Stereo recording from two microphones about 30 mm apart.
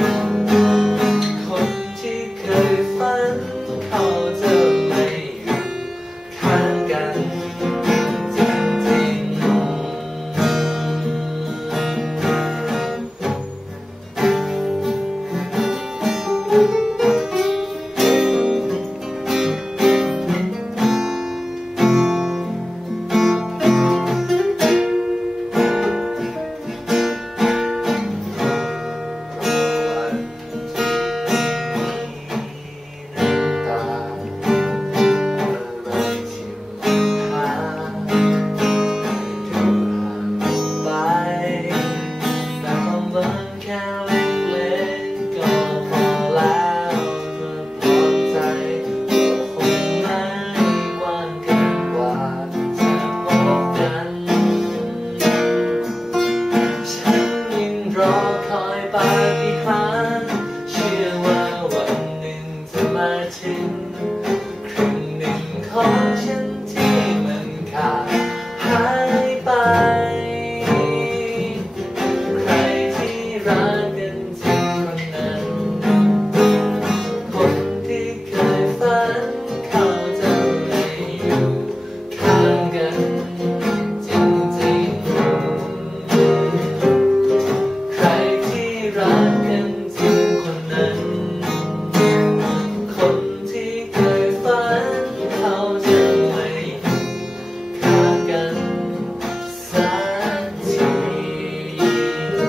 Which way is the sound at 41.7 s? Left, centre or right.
Centre.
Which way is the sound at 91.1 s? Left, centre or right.
Centre.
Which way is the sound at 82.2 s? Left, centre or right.
Centre.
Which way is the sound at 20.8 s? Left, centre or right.
Centre.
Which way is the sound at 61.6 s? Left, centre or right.
Centre.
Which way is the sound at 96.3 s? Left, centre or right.
Centre.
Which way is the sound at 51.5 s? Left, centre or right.
Centre.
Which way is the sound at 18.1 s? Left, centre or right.
Centre.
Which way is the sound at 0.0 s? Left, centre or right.
Centre.